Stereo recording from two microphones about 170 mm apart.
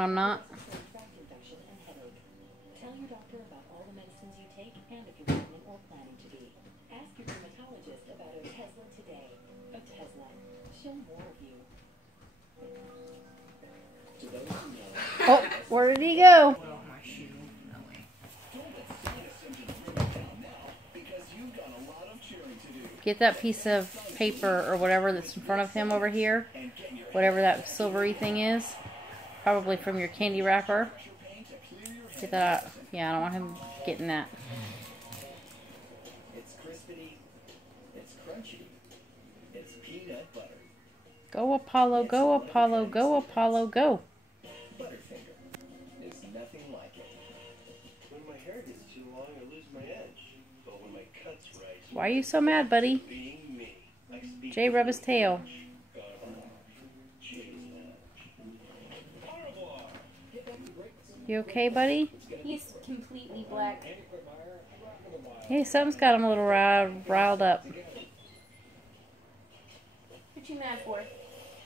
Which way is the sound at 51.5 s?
10° right (ahead or behind).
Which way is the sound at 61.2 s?
10° right (ahead or behind).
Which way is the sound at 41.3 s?
Centre (ahead or behind).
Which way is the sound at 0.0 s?
5° right (ahead or behind).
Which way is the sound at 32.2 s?
5° right (ahead or behind).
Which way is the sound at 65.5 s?
10° right (ahead or behind).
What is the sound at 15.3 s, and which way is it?
A woman's voice, 25° right (ahead or behind).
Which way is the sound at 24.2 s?
Centre (ahead or behind).